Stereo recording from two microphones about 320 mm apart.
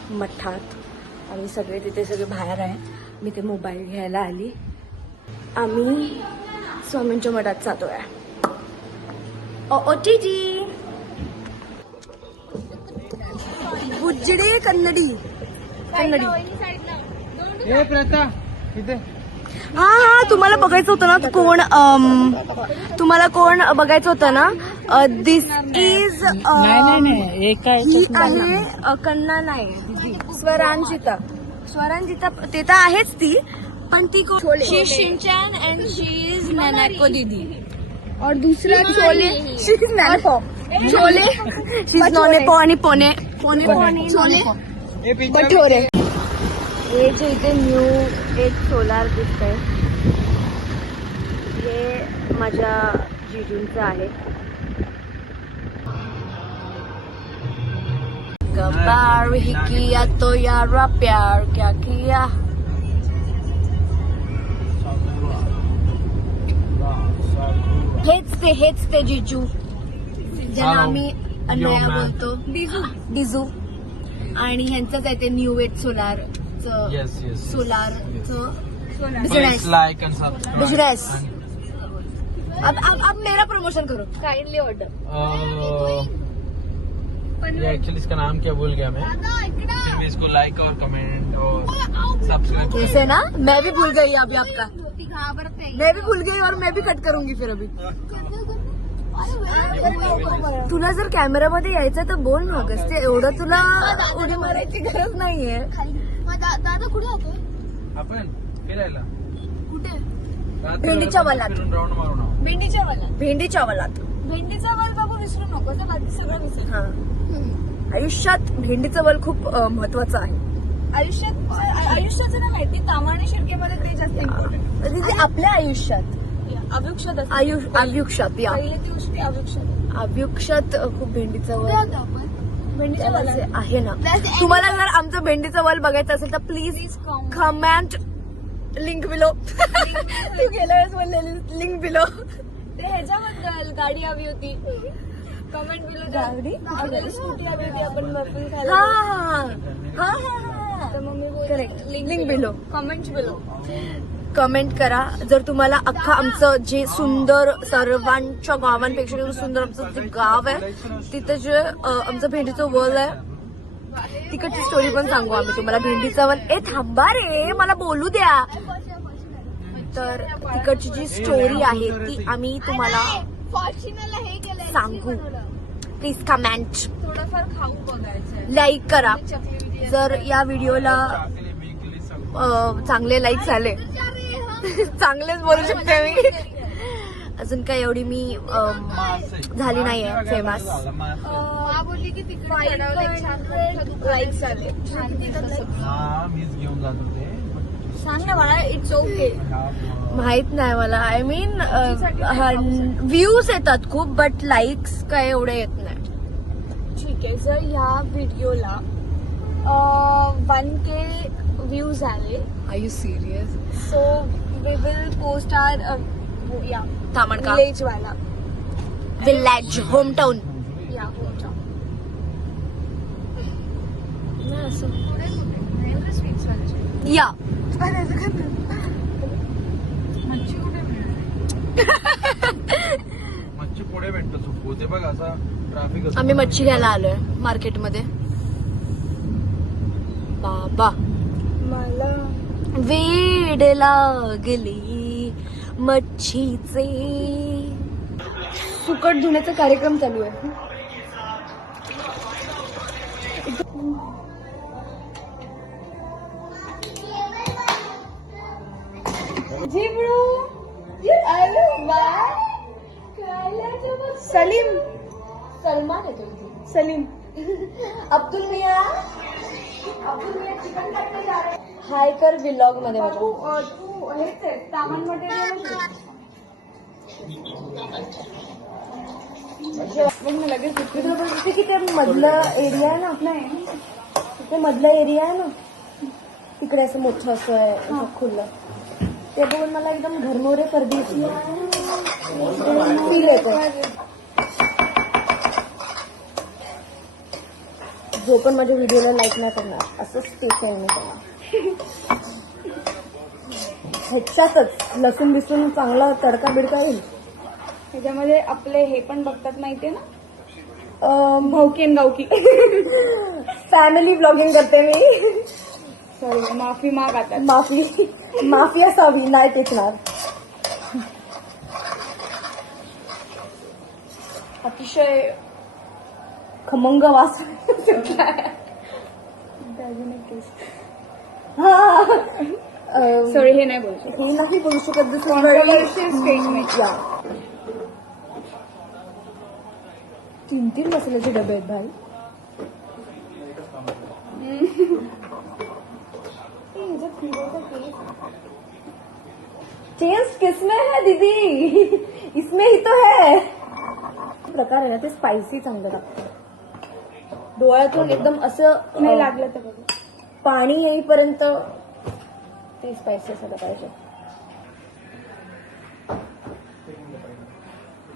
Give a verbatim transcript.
मठात. आम्ही सगळे तिथे सगळे बाहेर आहेत. मी ते मोबाईल घ्यायला आली. आम्ही स्वामींच्या मठात जातोय. ओ जीजी बुजडे कन्नडी कन्नडी हे प्रथा इथे. हा हा तुम्हाला बघायचं होतं ना कोण तुम्हाला कोण बघायचं होतं ना. दिस इज ही आहे कन्ना नाही स्वरांजिता. स्वरांजिता ते तर आहेच ती पण ती शी शिनचैन एंड शी इज नैनाको दीदी. और दूसरा छोले शी इज नैनाको छोले शी इज नॉनेपो आणि पोने पोने पोने छोले बटोरे. हे जे इथे न्यू एक सोलार दिसतंय हे माझ्या जिजूंचं आहे. कबार ही किया तो यारा प्यार क्या किया. हेच ते हेच ते जिजू ज्यांना आम्ही अन्नया बोलतो. डिजू डिजू आणि ह्यांचंच आहे ते new age solar solar business business. अब अब अब मेरा प्रमोशन करो. Kindly order. एक्चुअली इसका नाम क्या भूल गया मैं. फिर इसको लाइक और कमेंट और सब्सक्राइब कैसे ना. मैं भी भूल गई अभी आपका. मैं भी भूल गई और मैं भी कट करूंगी फिर. अभी तुला जर कॅमेरामध्ये यायचं तर बोल नकोस. ते एवढं तुला उडी मारायची गरज नाहीये. दादा कुठे होतो आपण फिरायला. कुठे. भेंडीच्या वलात. भेंडीच्या वलात भेंडीच्या वलात भेंडीचा वल बाबू विसरू नको. बाकी सगळं विसर. हा आयुष्यात भेंडीचं वल खूप महत्वाचं आहे. आयुष्यात आयुष्याचं नाही माहिती. तामाणे शिर्केमध्ये ते जास्त इम्पॉर्टंट. आपल्या आयुष्यात आयुष्यात आयुष्यात या पहिले ती गोष्टी आयुष्यात आयुष्यात खूप भेंडीचं वल भेंडीचं वल आहे ना. तुम्हाला जर आमचं भेंडीचं वल बघायचं असेल तर प्लीज कमेंट लिंक बिलो. तू गेल्या वेळेस बोललेली लिंक बिलो. ते ह्याच्याबद्दल गाडी हवी होती. Comment below. गाडी स्कूटी हवी होती. आपण बर्फी खायला. हा हा हा तर मग मी correct link below. Comment below comment करा. जर तुम्हाला अख्खा आमचं जे सुंदर सर्वांच्या गावांपेक्षा सुंदर आमचं जे गाव आहे तिथं जे आमचं भेंडीचं वल आहे तिकडची स्टोरी पण सांगू आम्ही तुम्हाला. भेंडीचं वल ए थांबा रे मला बोलू द्या. तर तिकडची जी स्टोरी आहे ती आम्ही तुम्हाला सांगू. प्लीज कमेंट थोडंफार खाऊ बघायचं लाईक करा. जर या व्हिडिओला चांगले लाईक्स आले चांगलेच बोलू शकते मी. अजून काय एवढी मी झाली नाहीये फेमस. सांग ना मला. It's okay. माहित नाही मला. आय मीन व्ह्यूज येतात खूप बट लाईक्स काय एवढे येत नाही. ठीक आहे. जर ह्या व्हिडिओला वन के व्ह्यूज आले. R you serious? So we will post R या थामण का विलेज वाला विलेज होम टाउन. या होम टाउन ना. असं पुढे स्वीट्स वाले या मच्छी कुठे मच्छी पुढे भेटतो सुकू ते बघ. असा ट्रॅफिक. आम्ही मच्छी घ्यायला आलोय मार्केटमध्ये. बाबा मला वेड लागली मच्छीचे. सुकट धुण्याचा कार्यक्रम चालू आहे. सलीम सलमान है तो सलीम. अब्दुल मिया अब्दुल मिया चिकन काटने जा रहे. हाय कर व्लॉग मध्ये. तू हेच आहे सामान मटेरियल. मग लगेच तिथे की ते मधलं एरिया आहे ना आपला. ते मधलं एरिया आहे ना तिकडे असं मोठं असं आहे असं खुलं. ते बघून मला एकदम घरमोरे परदेशी फील येतं. जो पण माझ्या व्हिडिओला लाईक नाही करणार असंच स्पेशल मी करणार. ह्याच्यातच लसूण बिसून चांगला तडका बिडका येईल. ह्याच्यामध्ये आपले हे पण बघतात माहितीये ना भाऊकी आणि गावकी. फॅमिली ब्लॉगिंग करते मी. सॉरी माफी माग. आता माफी माफी असावी नाही टेकणार. अतिशय खमंग वास. सॉरी हे नाही बोलू शकत. हे नाही बोलू शकत. तीन तीन मसाल्याचे डबे आहेत भाई. टेस्ट किसमें है दीदी? इसमें ही तो है. प्रकार आहे ना ते स्पायसी चांगलं लागतं. डोळ्यातून एकदम असं नाही लागलं तर पाणी येईपर्यंत ते स्पायसी असायला पाहिजे.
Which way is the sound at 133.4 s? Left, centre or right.
Centre.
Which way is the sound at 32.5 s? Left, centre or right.
Centre.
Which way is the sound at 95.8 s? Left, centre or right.
Centre.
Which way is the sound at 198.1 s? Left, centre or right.
Centre.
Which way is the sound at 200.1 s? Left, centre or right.
Centre.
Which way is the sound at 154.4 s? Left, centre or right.
Centre.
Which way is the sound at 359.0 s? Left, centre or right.
Centre.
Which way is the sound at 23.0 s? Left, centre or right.
Centre.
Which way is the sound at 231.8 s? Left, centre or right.
Centre.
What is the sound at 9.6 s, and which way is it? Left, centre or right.
Speech, centre.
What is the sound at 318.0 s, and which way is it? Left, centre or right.
A woman's voice, centre.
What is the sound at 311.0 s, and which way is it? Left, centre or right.
A woman's voice, centre.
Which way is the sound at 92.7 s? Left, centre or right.
Centre.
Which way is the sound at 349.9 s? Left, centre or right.
Centre.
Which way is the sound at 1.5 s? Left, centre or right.
Centre.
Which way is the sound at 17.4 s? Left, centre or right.
Left.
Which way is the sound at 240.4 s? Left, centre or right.
Centre.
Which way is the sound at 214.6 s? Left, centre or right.
Centre.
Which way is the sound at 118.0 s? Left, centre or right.
Centre.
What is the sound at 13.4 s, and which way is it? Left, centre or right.
Chatter, centre.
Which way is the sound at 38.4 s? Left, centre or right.
Left.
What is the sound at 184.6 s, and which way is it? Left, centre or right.
Speech, centre.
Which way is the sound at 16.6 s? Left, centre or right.
Left.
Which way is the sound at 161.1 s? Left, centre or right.
Centre.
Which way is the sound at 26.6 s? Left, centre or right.
Left.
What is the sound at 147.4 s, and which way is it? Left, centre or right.
Speech, centre.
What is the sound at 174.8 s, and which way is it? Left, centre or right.
A woman's voice, centre.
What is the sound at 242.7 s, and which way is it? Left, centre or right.
Speech, centre.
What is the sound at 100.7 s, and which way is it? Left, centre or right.
A woman's voice, centre.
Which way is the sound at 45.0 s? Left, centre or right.
Left.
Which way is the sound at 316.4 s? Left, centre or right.
Centre.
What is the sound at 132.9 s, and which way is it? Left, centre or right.
Speech, centre.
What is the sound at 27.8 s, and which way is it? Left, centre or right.
A woman's voice, centre.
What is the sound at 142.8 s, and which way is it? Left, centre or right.
Speech, centre.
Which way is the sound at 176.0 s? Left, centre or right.
Centre.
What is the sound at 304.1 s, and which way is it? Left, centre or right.
A woman's voice, centre.